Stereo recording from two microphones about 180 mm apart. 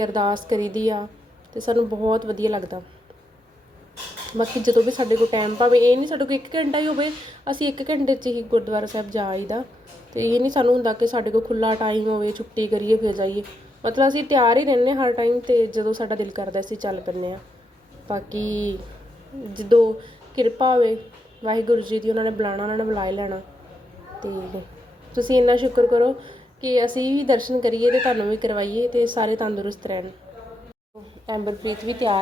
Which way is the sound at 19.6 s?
25° right (ahead or behind).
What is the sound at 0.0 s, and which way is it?
Speech, 25° right (ahead or behind).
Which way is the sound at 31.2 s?
25° right (ahead or behind).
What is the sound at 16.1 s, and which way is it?
A woman's voice, 25° right (ahead or behind).